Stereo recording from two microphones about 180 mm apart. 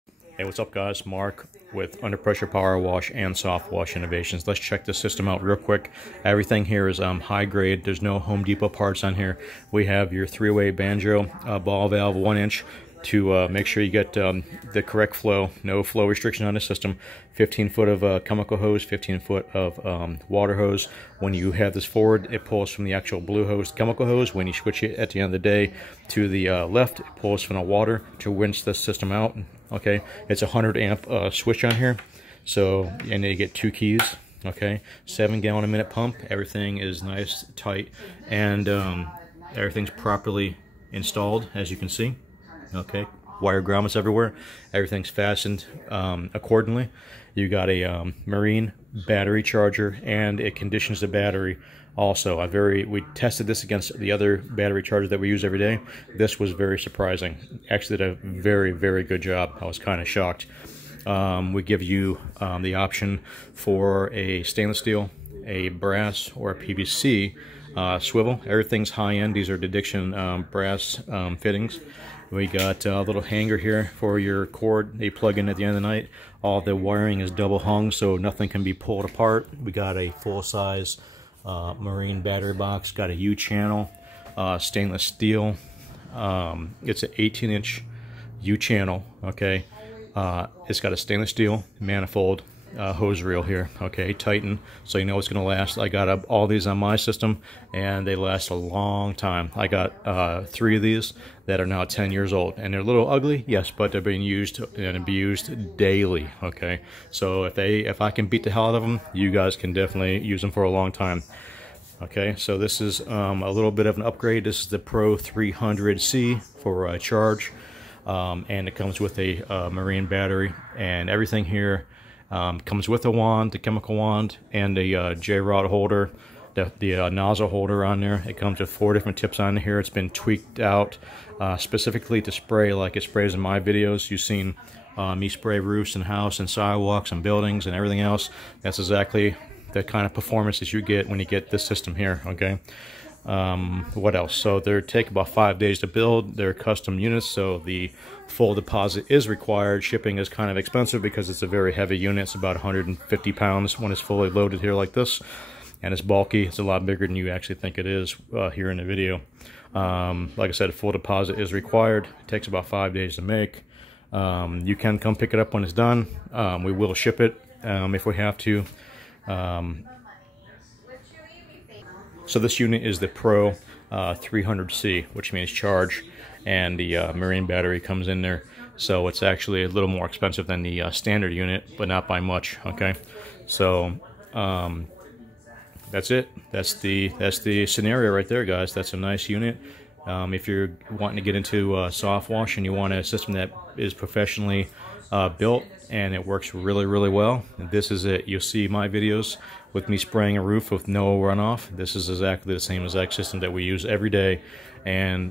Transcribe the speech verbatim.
Hey, what's up guys? Mark with Under Pressure Power Wash and Soft Wash Innovations. Let's check this system out real quick. Everything here is um, high grade. There's no Home Depot parts on here. We have your three-way banjo uh, ball valve, one inch, to uh, make sure you get um, the correct flow. No flow restriction on the system. fifteen foot of uh, chemical hose, fifteen foot of um, water hose. When you have this forward, it pulls from the actual blue hose chemical hose. When you switch it at the end of the day to the uh, left, it pulls from the water to rinse the system out. Okay, it's a one hundred amp uh, switch on here. So, and you get two keys. Okay, seven gallon a minute pump. Everything is nice, tight, and um, everything's properly installed, as you can see. Okay, wire grommets everywhere. Everything's fastened um, accordingly. You got a um, marine battery charger, and it conditions the battery. Also, a very we tested this against the other battery chargers that we use every day. This was very surprising. Actually, did a very very good job. I was kind of shocked. Um, we give you um, the option for a stainless steel, a brass, or a P V C uh, swivel. Everything's high end. These are Dediction um, brass um, fittings. We got a little hanger here for your cord that you plug in at the end of the night. All the wiring is double hung, so nothing can be pulled apart. We got a full-size uh, marine battery box. Got a U-channel, uh, stainless steel. Um, it's an eighteen inch U-channel. Okay, uh, it's got a stainless steel manifold uh, hose reel here. Okay, Titan, so you know it's going to last. I got uh, all these on my system, and they last a long time. I got uh, three of these that are now ten years old, and they're a little ugly, yes, but they're being used and abused daily. Okay, so if they if I can beat the hell out of them, you guys can definitely use them for a long time. Okay, so this is um, a little bit of an upgrade. This is the Pro three hundred C for a charge, um, and it comes with a uh, marine battery, and everything here um, comes with a wand, the chemical wand, and a uh, J-rod holder. The, the uh, nozzle holder on there. It comes with four different tips on here. It's been tweaked out uh, specifically to spray like it sprays in my videos. You've seen uh, me spray roofs and house and sidewalks and buildings and everything else. That's exactly the kind of performance that you get when you get this system here. Okay. Um, what else? So they take about five days to build. They're custom units, so the full deposit is required. Shipping is kind of expensive because it's a very heavy unit. It's about one hundred fifty pounds when it's fully loaded here like this. And it's bulky. It's a lot bigger than you actually think it is uh, here in the video. Um, like I said, a full deposit is required. It takes about five days to make. Um, you can come pick it up when it's done. Um, we will ship it um, if we have to. Um, so this unit is the Pro uh, three hundred C, which means charge, and the uh, marine battery comes in there. So it's actually a little more expensive than the uh, standard unit, but not by much. Okay, so. Um, That's it. That's the that's the scenario right there, guys. That's a nice unit. Um, if you're wanting to get into uh, soft wash and you want a system that is professionally uh, built and it works really, really well, this is it. You'll see my videos with me spraying a roof with no runoff. This is exactly the same exact system that we use every day, and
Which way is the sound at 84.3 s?
Centre (ahead or behind).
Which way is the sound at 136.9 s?
Centre (ahead or behind).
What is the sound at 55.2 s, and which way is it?
Speech, 5° left (ahead or behind).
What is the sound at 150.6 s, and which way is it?
Speech, 15° left (ahead or behind).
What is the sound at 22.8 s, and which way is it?
Speech, 5° left (ahead or behind).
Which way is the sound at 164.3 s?
15° left (ahead or behind).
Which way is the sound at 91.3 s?
Centre (ahead or behind).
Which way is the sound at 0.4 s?
Centre (ahead or behind).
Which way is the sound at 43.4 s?
5° left (ahead or behind).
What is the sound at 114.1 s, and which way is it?
Speech, centre (ahead or behind).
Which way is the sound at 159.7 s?
5° left (ahead or behind).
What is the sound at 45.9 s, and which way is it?
Speech, centre (ahead or behind).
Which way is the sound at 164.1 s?
30° left (ahead or behind).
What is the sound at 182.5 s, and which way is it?
Speech, centre (ahead or behind).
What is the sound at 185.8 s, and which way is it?
Speech, centre (ahead or behind).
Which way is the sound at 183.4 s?
15° left (ahead or behind).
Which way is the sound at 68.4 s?
Centre (ahead or behind).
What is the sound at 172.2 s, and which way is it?
Speech, centre (ahead or behind).